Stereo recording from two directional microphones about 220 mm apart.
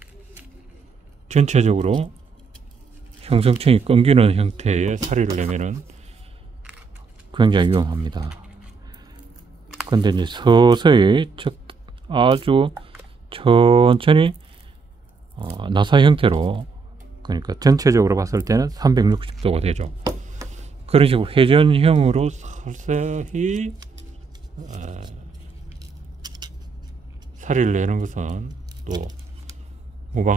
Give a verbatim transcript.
전체적으로 형성층이 끊기는 형태의 사리를 내면은 굉장히 위험합니다. 근데 이제 서서히 아주 천천히 어, 나사 형태로, 그러니까 전체적으로 봤을 때는 삼백육십 도가 되죠. 그런 식으로 회전형으로 서서히 어, 사리를 내는 것은 또 무방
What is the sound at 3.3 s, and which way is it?
Speech, 25° right (ahead or behind).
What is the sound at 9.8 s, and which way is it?
Speech, 20° right (ahead or behind).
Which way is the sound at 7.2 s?
20° right (ahead or behind).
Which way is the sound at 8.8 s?
15° right (ahead or behind).